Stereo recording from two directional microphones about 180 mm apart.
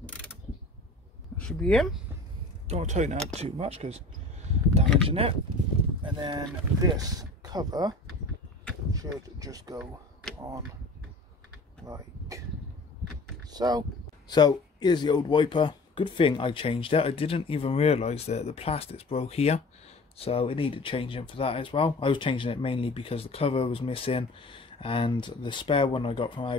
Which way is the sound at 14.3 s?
25° left (ahead or behind).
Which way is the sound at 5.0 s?
30° right (ahead or behind).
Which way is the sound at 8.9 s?
20° right (ahead or behind).